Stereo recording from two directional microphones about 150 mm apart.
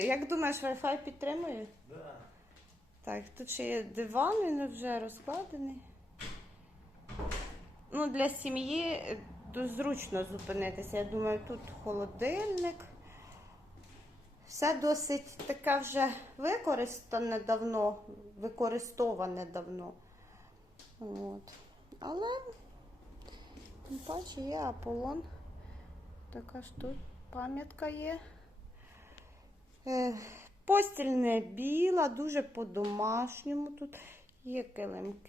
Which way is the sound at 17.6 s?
20° right (ahead or behind).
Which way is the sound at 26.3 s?
10° left (ahead or behind).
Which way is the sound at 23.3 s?
30° right (ahead or behind).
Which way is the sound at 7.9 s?
10° right (ahead or behind).